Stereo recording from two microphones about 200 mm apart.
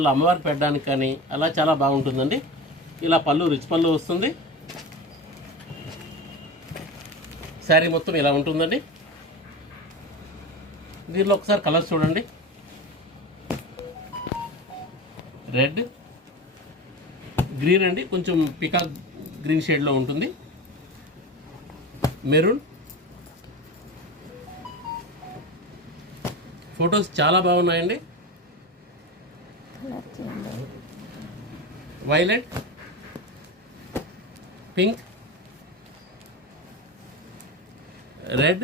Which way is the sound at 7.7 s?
55° right (ahead or behind).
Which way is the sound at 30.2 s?
20° left (ahead or behind).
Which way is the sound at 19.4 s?
60° right (ahead or behind).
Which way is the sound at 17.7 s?
60° right (ahead or behind).